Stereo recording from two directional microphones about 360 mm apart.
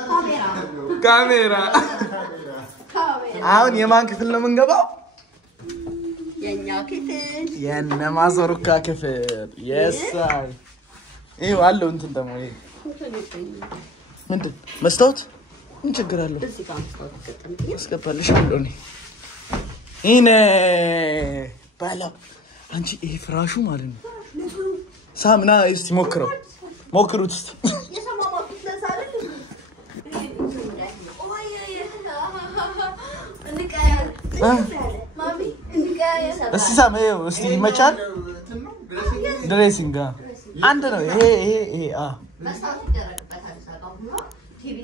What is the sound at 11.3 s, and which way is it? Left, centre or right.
Speech, centre.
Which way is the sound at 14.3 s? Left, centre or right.
Left.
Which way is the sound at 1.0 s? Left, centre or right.
Centre.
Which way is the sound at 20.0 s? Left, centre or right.
Left.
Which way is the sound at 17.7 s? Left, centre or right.
Left.